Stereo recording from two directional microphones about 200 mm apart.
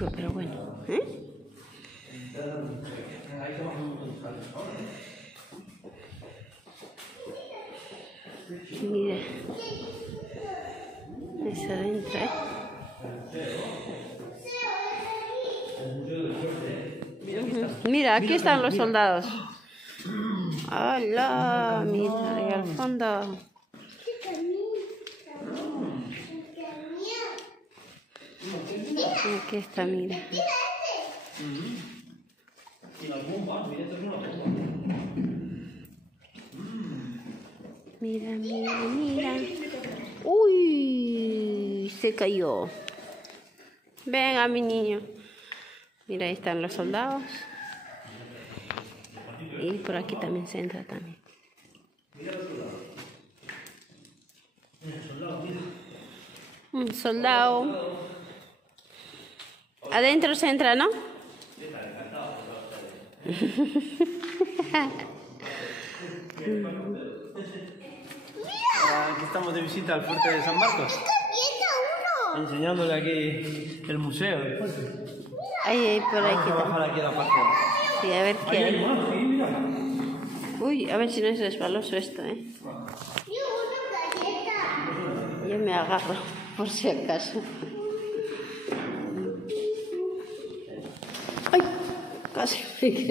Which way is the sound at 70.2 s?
15° left (ahead or behind).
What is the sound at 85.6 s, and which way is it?
Speech, 5° left (ahead or behind).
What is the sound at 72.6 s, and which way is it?
Speech, centre (ahead or behind).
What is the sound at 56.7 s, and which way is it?
Speech, 5° right (ahead or behind).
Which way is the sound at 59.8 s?
Centre (ahead or behind).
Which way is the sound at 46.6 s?
Centre (ahead or behind).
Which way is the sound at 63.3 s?
5° right (ahead or behind).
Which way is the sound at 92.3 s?
5° left (ahead or behind).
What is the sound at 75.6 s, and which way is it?
Speech, 5° left (ahead or behind).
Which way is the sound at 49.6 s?
Centre (ahead or behind).